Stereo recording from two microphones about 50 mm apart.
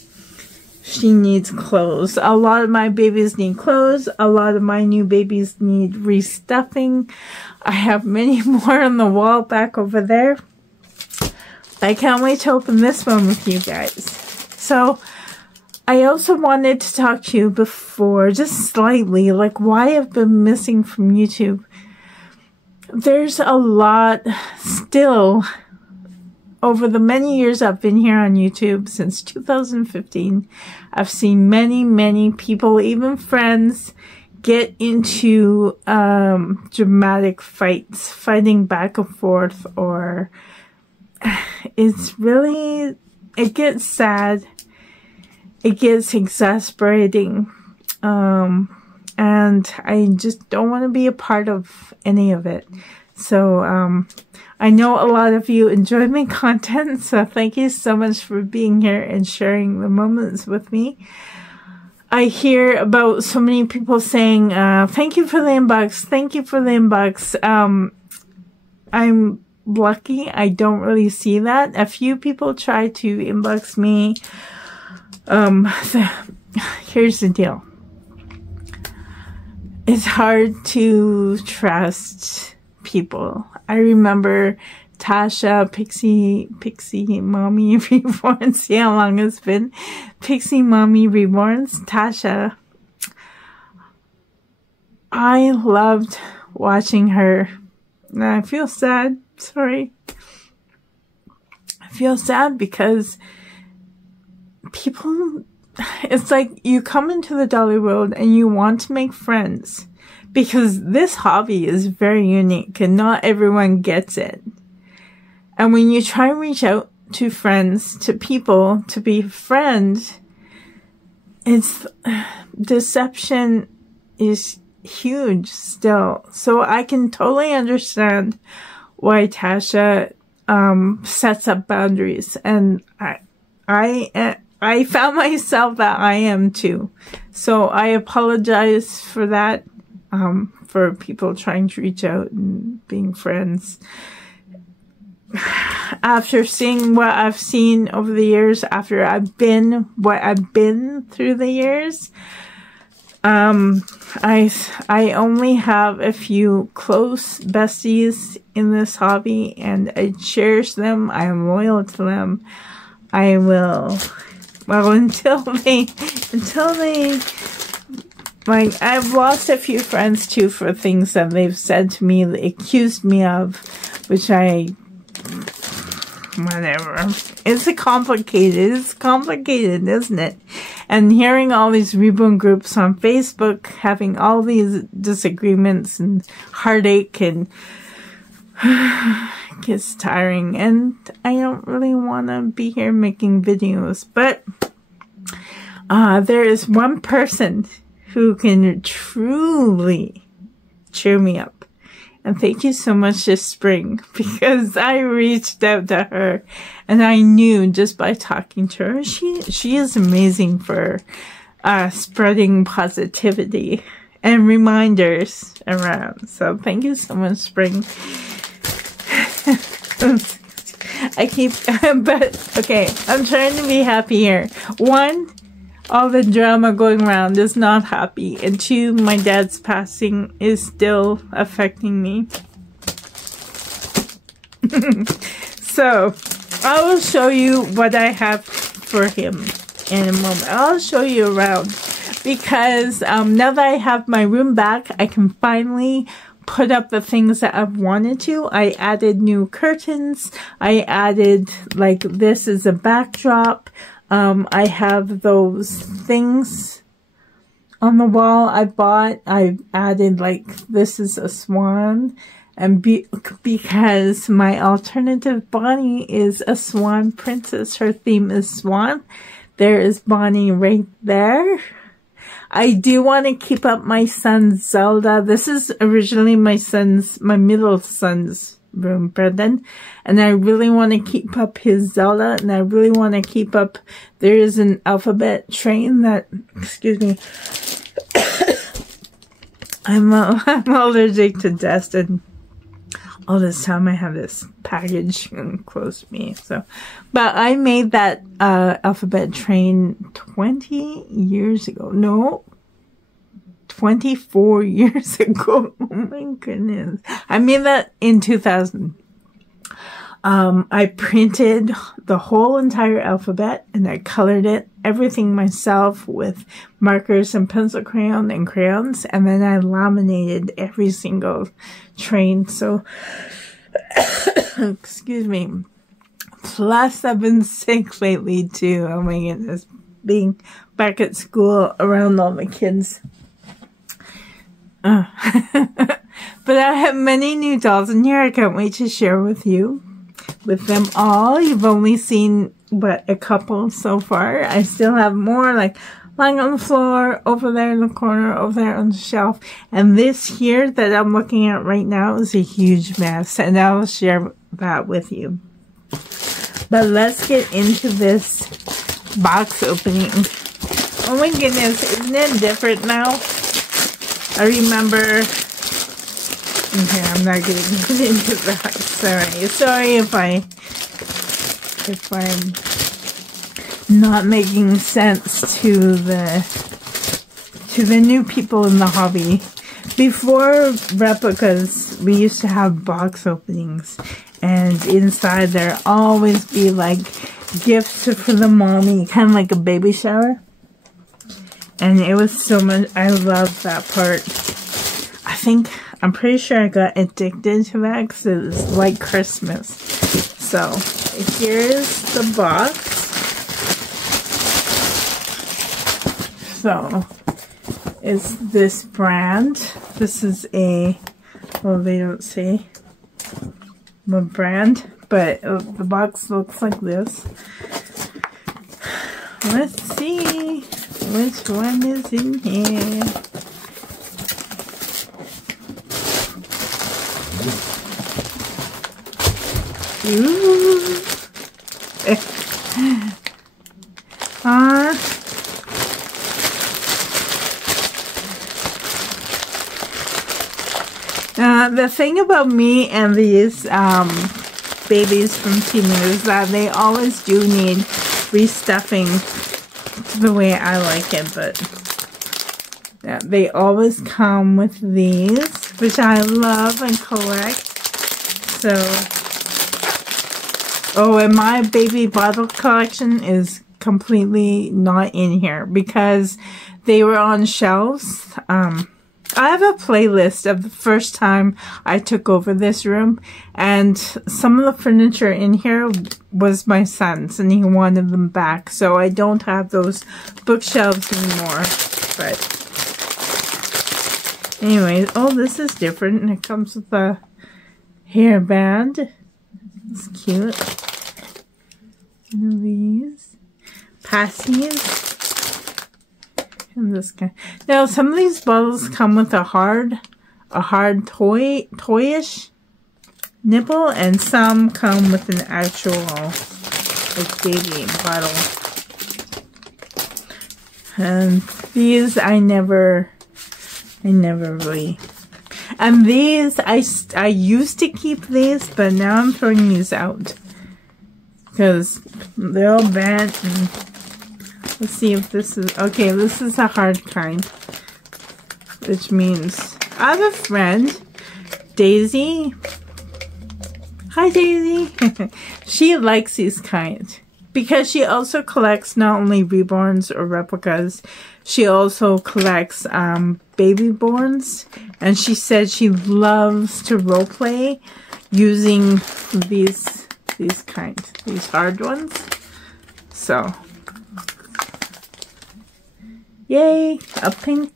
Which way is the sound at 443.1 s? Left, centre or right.
Centre.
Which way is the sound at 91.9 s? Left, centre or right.
Centre.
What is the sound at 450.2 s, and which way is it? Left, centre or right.
A woman's voice, centre.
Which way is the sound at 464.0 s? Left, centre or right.
Centre.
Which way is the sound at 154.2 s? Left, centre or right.
Right.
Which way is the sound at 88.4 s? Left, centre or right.
Right.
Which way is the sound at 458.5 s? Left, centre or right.
Centre.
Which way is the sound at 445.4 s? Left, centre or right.
Centre.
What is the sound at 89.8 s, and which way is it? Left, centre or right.
Speech, centre.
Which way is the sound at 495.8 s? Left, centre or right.
Left.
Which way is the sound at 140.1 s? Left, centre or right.
Centre.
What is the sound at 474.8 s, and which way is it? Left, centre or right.
Speech, right.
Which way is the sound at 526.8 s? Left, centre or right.
Right.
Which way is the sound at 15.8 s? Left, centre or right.
Right.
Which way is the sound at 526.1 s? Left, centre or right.
Right.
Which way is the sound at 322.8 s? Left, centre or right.
Centre.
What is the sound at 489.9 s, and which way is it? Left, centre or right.
Speech, centre.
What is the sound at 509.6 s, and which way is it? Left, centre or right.
Typing, right.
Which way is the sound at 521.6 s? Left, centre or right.
Right.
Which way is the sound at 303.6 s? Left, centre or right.
Centre.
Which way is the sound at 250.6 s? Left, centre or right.
Right.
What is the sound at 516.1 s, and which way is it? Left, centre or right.
Speech, right.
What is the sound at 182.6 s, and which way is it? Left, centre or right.
A woman's voice, centre.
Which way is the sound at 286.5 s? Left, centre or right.
Centre.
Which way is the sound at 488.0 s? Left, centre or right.
Right.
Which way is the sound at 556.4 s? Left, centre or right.
Right.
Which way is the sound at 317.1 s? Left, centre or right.
Centre.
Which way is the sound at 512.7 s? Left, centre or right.
Right.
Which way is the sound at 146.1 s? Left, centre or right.
Right.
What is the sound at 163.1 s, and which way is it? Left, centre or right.
Speech, right.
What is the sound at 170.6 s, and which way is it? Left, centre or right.
Speech, centre.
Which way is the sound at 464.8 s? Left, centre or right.
Centre.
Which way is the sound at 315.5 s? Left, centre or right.
Centre.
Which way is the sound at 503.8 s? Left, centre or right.
Centre.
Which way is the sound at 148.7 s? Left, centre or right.
Centre.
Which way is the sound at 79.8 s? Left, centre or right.
Centre.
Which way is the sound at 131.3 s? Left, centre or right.
Right.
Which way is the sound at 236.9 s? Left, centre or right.
Centre.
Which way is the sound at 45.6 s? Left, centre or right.
Centre.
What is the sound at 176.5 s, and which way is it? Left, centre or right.
Speech, centre.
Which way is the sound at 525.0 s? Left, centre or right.
Centre.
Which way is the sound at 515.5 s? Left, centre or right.
Centre.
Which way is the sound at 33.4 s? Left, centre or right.
Right.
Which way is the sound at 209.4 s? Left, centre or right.
Centre.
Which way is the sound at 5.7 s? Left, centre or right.
Left.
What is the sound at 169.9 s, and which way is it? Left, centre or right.
Speech, right.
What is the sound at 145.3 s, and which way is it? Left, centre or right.
Speech, centre.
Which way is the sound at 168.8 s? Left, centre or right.
Right.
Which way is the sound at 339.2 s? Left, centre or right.
Right.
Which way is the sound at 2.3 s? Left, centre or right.
Centre.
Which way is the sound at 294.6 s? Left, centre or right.
Left.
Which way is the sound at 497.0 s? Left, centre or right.
Centre.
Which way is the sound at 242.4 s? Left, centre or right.
Centre.